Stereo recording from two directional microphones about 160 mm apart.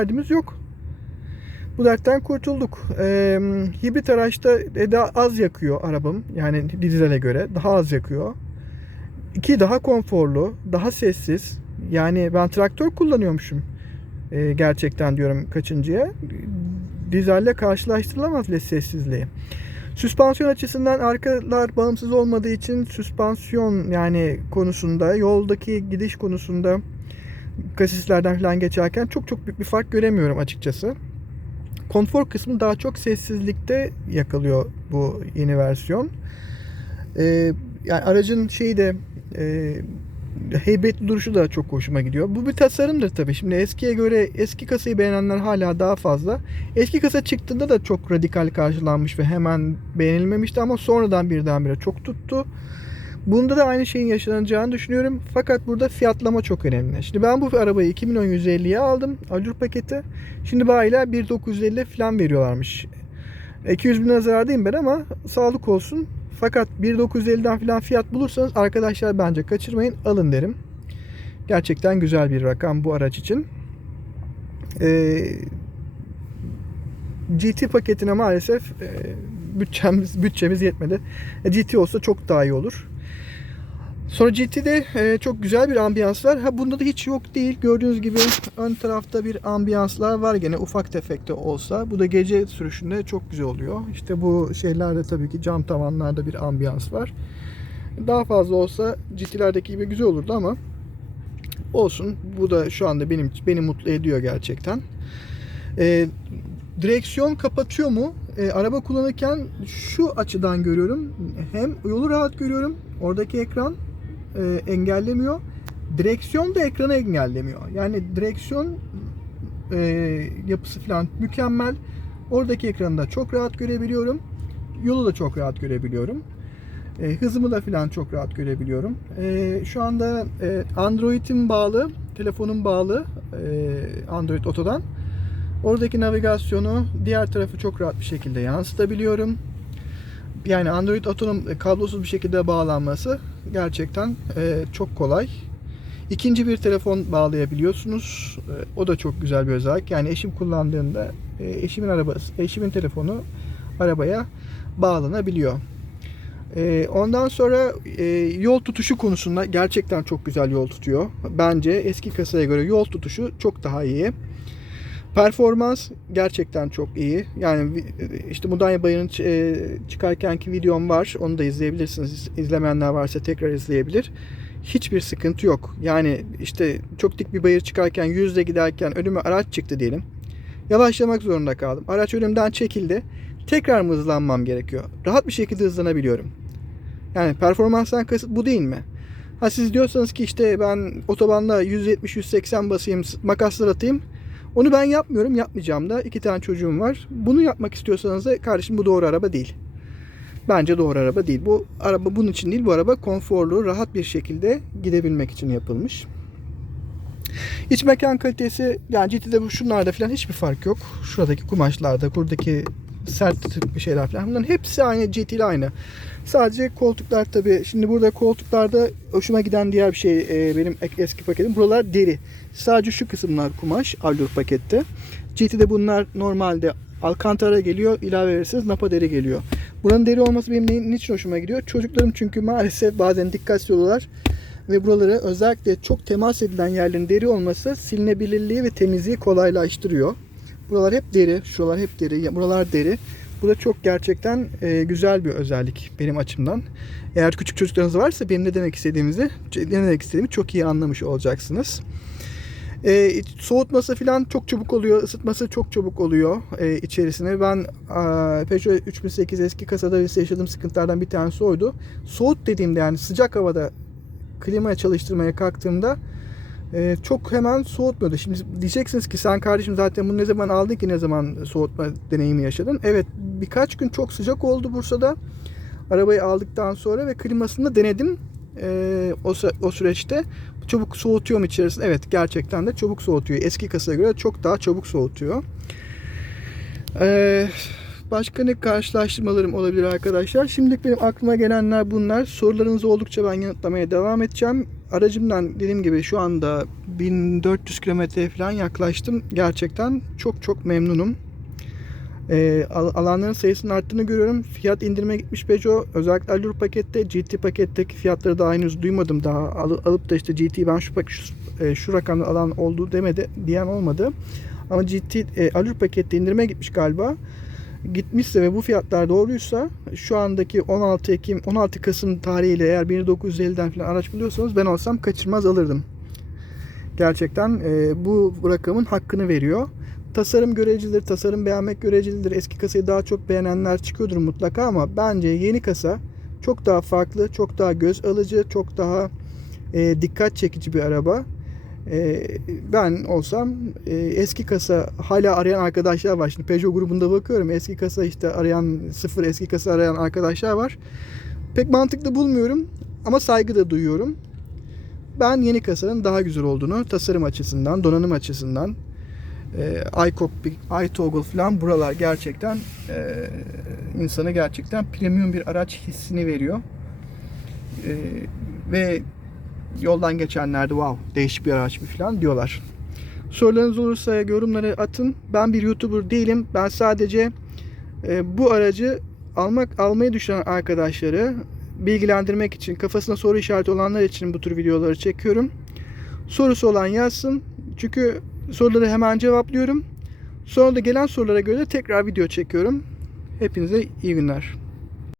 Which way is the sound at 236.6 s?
15° right (ahead or behind).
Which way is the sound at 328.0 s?
30° right (ahead or behind).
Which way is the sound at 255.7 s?
10° left (ahead or behind).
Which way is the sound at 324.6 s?
15° right (ahead or behind).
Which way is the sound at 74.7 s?
20° right (ahead or behind).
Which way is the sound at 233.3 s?
20° right (ahead or behind).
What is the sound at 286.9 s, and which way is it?
Speech, 10° right (ahead or behind).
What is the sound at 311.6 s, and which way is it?
Speech, 15° left (ahead or behind).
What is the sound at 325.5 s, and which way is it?
Speech, 20° right (ahead or behind).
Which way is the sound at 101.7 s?
10° left (ahead or behind).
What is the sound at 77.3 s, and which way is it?
Speech, 20° right (ahead or behind).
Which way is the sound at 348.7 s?
15° left (ahead or behind).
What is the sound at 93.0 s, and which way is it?
Speech, centre (ahead or behind).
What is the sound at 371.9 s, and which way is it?
Speech, 10° left (ahead or behind).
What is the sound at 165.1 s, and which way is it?
Speech, centre (ahead or behind).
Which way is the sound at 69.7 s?
5° left (ahead or behind).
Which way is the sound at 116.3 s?
20° left (ahead or behind).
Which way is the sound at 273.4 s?
15° left (ahead or behind).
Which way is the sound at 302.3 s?
10° left (ahead or behind).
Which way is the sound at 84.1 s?
5° right (ahead or behind).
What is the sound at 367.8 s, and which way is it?
Speech, 5° left (ahead or behind).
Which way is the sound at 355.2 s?
10° left (ahead or behind).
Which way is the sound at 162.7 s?
Centre (ahead or behind).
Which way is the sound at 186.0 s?
Centre (ahead or behind).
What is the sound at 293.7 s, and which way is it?
Speech, 10° left (ahead or behind).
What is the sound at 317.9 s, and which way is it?
Speech, 5° left (ahead or behind).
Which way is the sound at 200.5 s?
5° right (ahead or behind).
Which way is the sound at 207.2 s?
Centre (ahead or behind).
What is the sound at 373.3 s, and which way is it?
Speech, 10° right (ahead or behind).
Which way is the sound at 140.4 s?
Centre (ahead or behind).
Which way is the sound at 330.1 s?
15° left (ahead or behind).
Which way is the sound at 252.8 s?
Centre (ahead or behind).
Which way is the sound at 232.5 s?
10° right (ahead or behind).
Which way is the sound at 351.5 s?
10° left (ahead or behind).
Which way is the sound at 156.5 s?
10° left (ahead or behind).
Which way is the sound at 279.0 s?
Centre (ahead or behind).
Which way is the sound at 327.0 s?
15° right (ahead or behind).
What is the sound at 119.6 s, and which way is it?
Speech, 15° left (ahead or behind).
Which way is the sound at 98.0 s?
5° left (ahead or behind).